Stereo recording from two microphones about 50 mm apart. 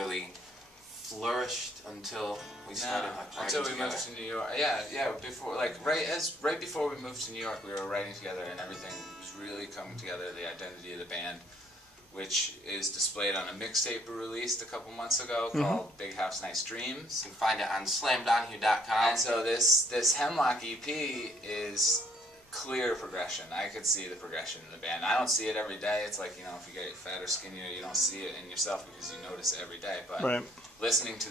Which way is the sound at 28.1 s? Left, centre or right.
Centre.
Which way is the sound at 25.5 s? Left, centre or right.
Centre.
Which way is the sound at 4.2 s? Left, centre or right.
Centre.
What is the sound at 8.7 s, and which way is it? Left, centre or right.
Speech, centre.